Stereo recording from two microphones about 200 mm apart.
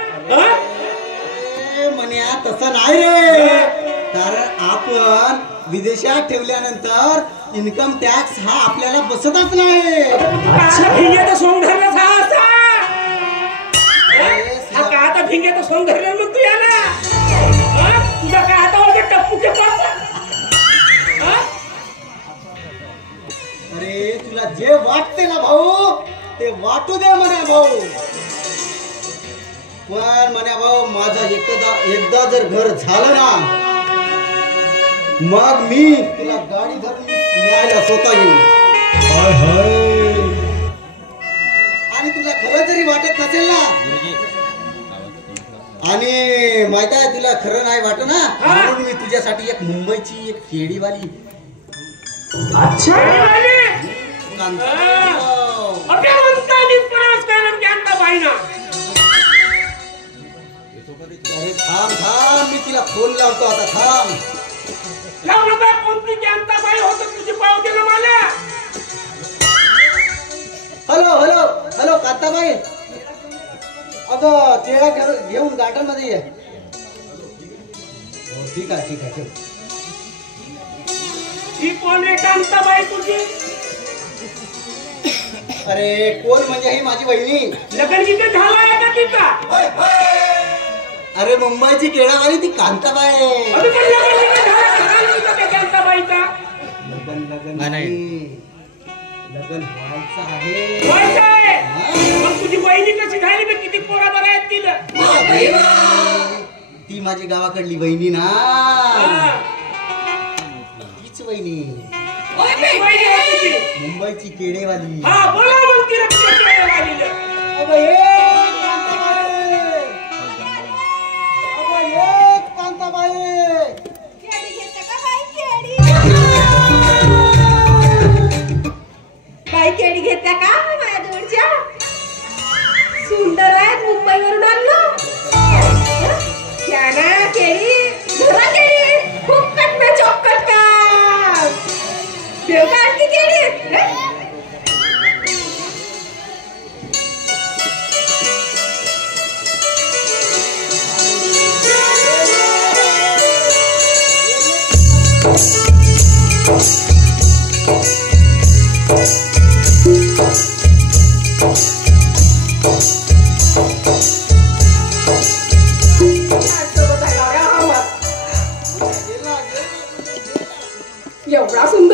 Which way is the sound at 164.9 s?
55° right (ahead or behind).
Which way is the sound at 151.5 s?
55° right (ahead or behind).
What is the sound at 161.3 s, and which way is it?
Music, 55° right (ahead or behind).